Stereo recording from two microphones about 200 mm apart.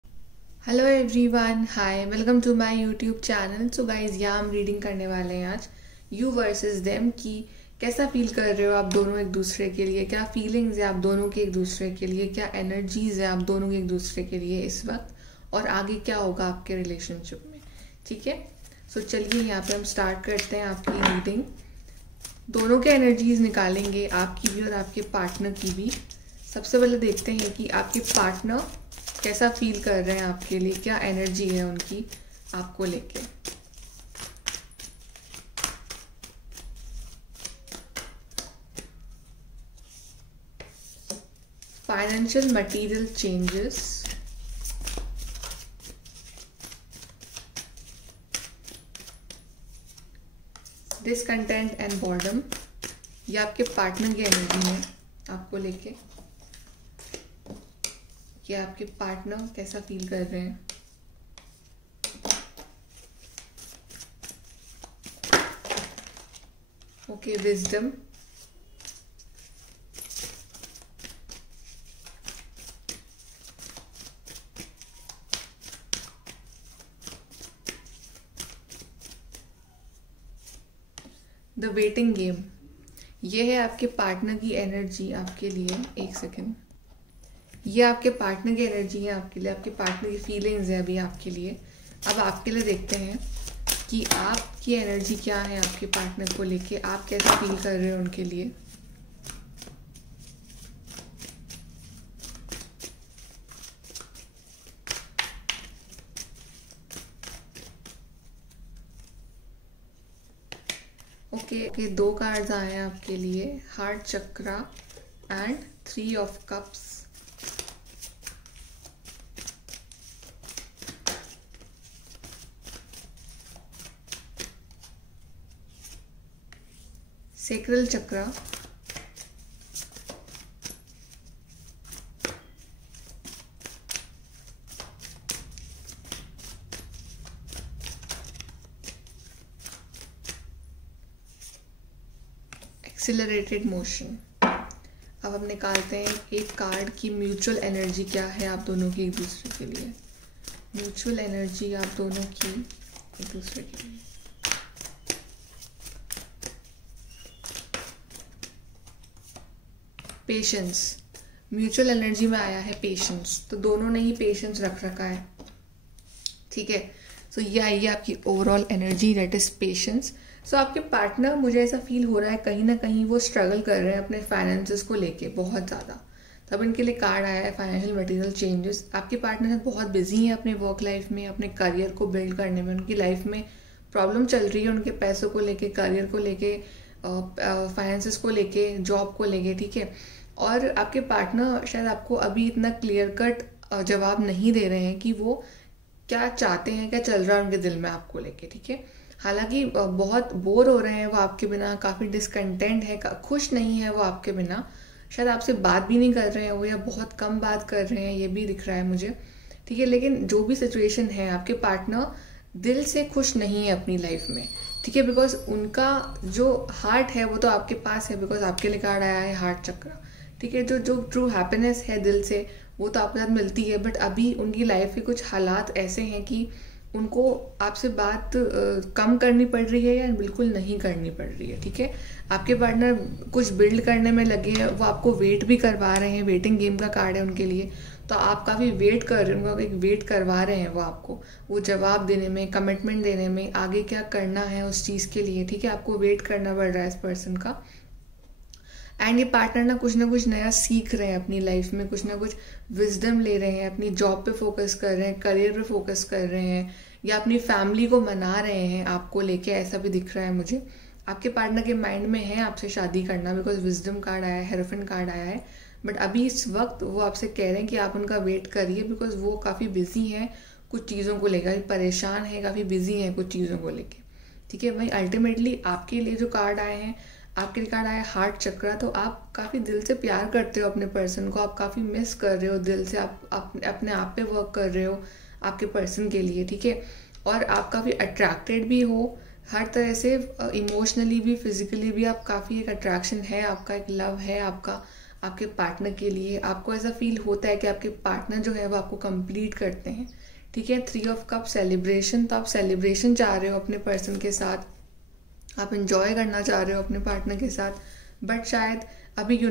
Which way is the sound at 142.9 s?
55° right (ahead or behind).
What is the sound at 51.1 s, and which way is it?
Speech, 60° right (ahead or behind).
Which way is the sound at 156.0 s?
40° right (ahead or behind).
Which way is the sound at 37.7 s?
30° right (ahead or behind).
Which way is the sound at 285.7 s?
55° right (ahead or behind).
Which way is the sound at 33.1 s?
35° right (ahead or behind).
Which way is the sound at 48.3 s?
35° right (ahead or behind).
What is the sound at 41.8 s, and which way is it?
A woman's voice, 55° right (ahead or behind).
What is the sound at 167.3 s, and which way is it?
Speech, 50° right (ahead or behind).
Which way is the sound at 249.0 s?
55° right (ahead or behind).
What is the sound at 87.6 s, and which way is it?
A woman's voice, 45° right (ahead or behind).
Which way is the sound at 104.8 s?
40° right (ahead or behind).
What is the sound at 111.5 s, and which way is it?
Speech, 55° right (ahead or behind).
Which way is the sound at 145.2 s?
55° right (ahead or behind).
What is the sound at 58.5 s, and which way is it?
Speech, 55° right (ahead or behind).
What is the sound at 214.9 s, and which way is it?
Speech, 50° right (ahead or behind).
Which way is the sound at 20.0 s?
55° right (ahead or behind).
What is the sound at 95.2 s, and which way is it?
Speech, 60° right (ahead or behind).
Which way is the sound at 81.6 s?
55° right (ahead or behind).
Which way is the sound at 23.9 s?
55° right (ahead or behind).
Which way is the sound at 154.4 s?
40° right (ahead or behind).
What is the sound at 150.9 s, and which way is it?
Speech, 60° right (ahead or behind).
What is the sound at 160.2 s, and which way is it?
A woman's voice, 55° right (ahead or behind).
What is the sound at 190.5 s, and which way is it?
Speech, 55° right (ahead or behind).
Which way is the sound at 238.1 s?
55° right (ahead or behind).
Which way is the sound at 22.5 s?
55° right (ahead or behind).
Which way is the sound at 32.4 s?
60° right (ahead or behind).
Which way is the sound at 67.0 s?
55° right (ahead or behind).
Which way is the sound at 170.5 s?
55° right (ahead or behind).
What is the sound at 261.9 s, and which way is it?
Speech, 55° right (ahead or behind).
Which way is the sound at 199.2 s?
55° right (ahead or behind).